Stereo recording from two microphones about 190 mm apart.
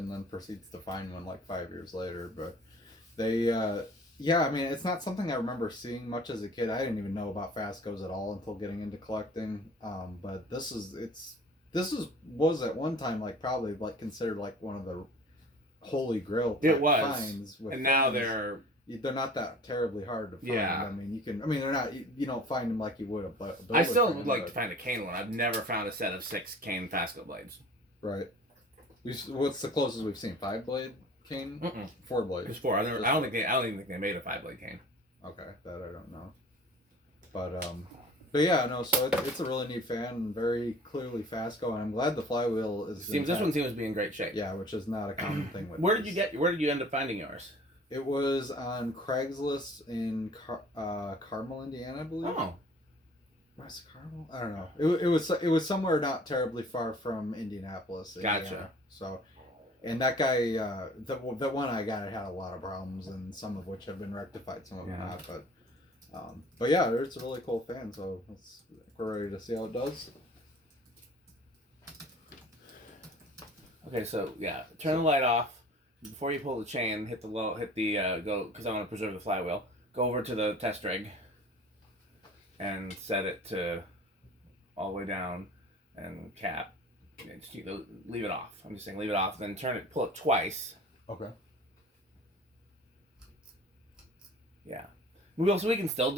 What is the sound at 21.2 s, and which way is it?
Speech, 25° left (ahead or behind).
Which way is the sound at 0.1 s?
20° left (ahead or behind).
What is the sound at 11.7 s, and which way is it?
Speech, 25° left (ahead or behind).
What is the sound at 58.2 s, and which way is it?
Speech, 40° right (ahead or behind).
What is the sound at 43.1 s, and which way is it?
Speech, 40° right (ahead or behind).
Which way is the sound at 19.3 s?
25° left (ahead or behind).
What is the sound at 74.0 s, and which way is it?
Speech, 35° right (ahead or behind).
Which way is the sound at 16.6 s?
45° right (ahead or behind).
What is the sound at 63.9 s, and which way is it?
Speech, 20° left (ahead or behind).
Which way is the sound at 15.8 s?
25° left (ahead or behind).